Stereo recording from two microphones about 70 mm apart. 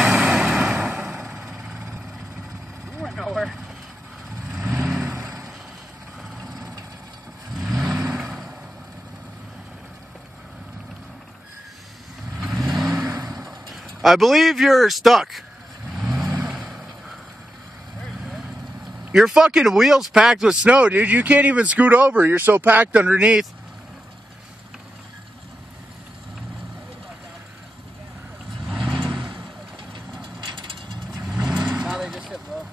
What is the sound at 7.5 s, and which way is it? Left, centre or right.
Vehicle, centre.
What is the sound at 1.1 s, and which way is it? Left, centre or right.
Vehicle, centre.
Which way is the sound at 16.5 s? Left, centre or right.
Centre.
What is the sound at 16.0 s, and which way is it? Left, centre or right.
Vehicle, centre.